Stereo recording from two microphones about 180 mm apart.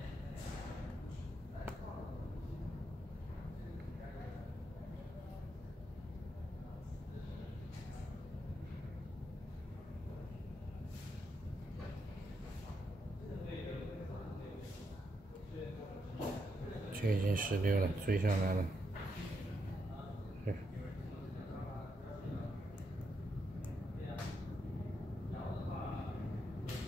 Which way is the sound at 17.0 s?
50° right (ahead or behind).